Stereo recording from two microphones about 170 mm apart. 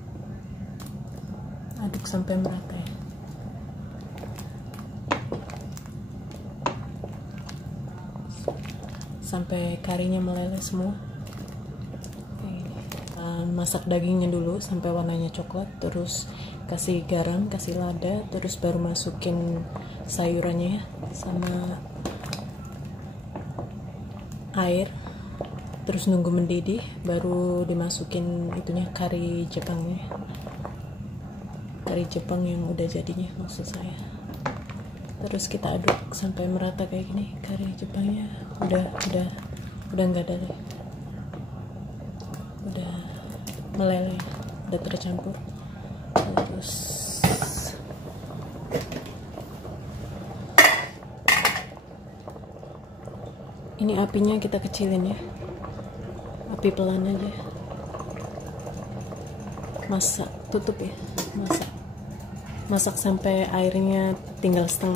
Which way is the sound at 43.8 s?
40° left (ahead or behind).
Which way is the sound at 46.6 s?
25° left (ahead or behind).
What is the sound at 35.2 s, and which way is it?
Speech, 35° left (ahead or behind).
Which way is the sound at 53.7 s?
30° left (ahead or behind).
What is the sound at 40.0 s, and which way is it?
Speech, 30° left (ahead or behind).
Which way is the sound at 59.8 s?
35° left (ahead or behind).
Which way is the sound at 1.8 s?
20° left (ahead or behind).